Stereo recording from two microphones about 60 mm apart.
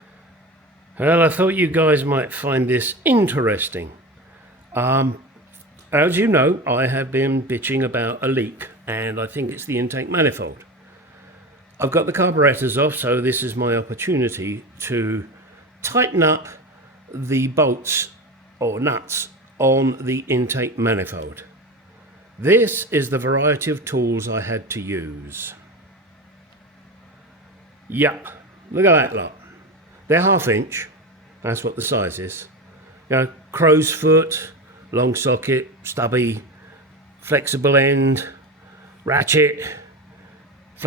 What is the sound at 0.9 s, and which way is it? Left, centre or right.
Speech, right.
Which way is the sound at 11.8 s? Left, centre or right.
Right.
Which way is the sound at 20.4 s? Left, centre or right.
Right.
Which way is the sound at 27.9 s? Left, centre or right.
Right.